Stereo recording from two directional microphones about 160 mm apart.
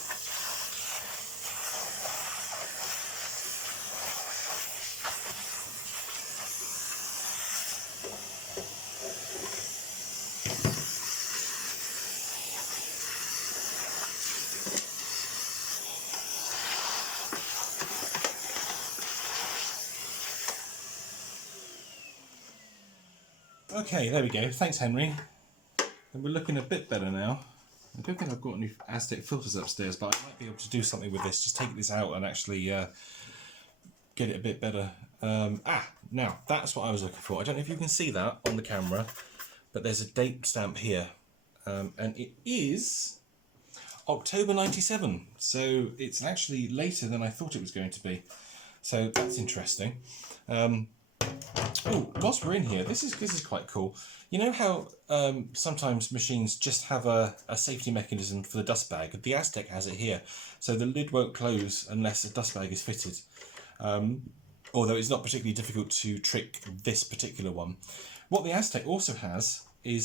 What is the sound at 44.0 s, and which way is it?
Speech, 45° right (ahead or behind).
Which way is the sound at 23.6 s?
35° right (ahead or behind).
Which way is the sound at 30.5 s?
40° right (ahead or behind).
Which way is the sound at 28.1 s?
15° right (ahead or behind).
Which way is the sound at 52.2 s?
35° right (ahead or behind).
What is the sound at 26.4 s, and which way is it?
Speech, 25° right (ahead or behind).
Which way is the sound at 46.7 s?
50° right (ahead or behind).